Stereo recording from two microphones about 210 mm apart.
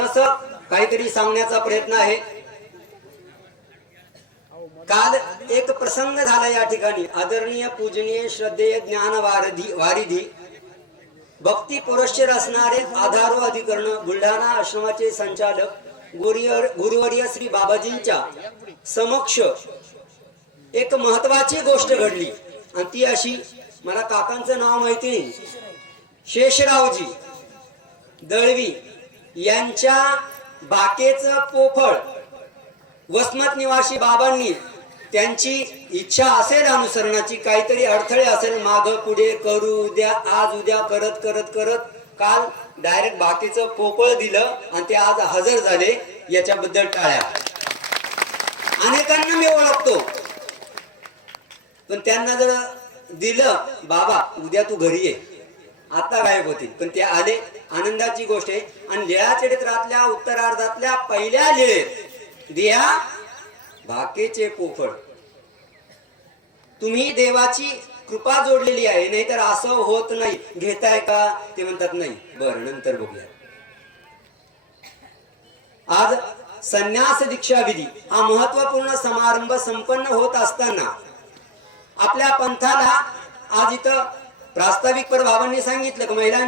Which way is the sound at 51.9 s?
60° left (ahead or behind).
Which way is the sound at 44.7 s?
50° left (ahead or behind).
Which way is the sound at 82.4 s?
60° left (ahead or behind).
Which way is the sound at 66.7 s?
60° left (ahead or behind).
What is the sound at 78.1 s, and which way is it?
A man's voice, 60° left (ahead or behind).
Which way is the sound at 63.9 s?
60° left (ahead or behind).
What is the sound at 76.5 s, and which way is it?
A woman's voice, 60° left (ahead or behind).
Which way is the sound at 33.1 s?
60° left (ahead or behind).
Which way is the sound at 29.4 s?
65° left (ahead or behind).